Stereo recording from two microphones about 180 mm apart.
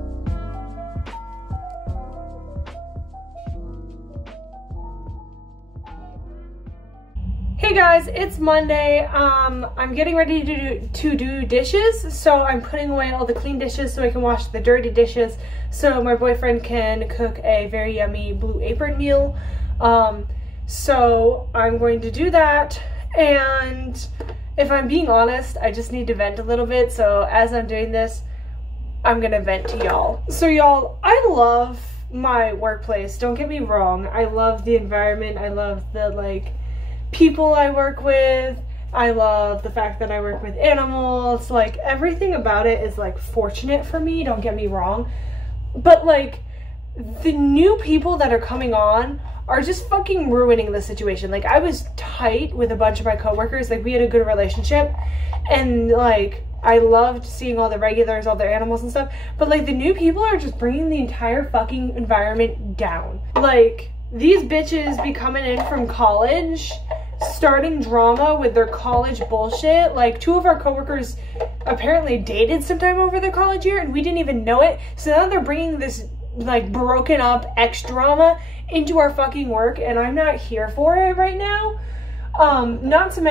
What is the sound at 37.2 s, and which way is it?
A woman's voice, centre (ahead or behind).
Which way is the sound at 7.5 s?
5° left (ahead or behind).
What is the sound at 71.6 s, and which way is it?
A woman's voice, centre (ahead or behind).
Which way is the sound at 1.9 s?
Centre (ahead or behind).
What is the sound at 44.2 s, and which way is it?
A woman's voice, 10° left (ahead or behind).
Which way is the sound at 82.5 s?
20° left (ahead or behind).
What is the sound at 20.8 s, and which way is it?
A woman's voice, centre (ahead or behind).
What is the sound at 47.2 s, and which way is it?
A woman's voice, 5° left (ahead or behind).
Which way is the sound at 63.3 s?
Centre (ahead or behind).